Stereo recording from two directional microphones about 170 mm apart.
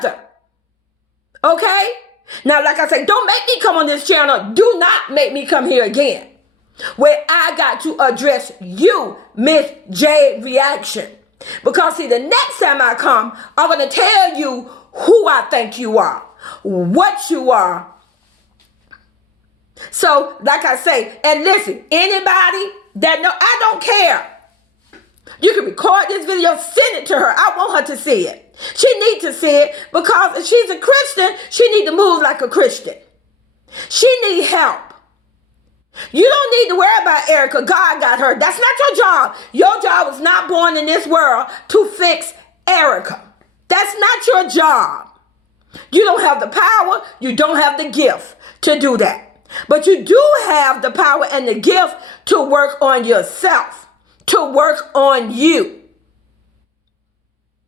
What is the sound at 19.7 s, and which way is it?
Speech, 20° right (ahead or behind).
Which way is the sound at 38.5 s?
25° right (ahead or behind).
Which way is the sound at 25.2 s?
25° right (ahead or behind).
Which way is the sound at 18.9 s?
25° right (ahead or behind).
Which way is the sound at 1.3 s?
20° right (ahead or behind).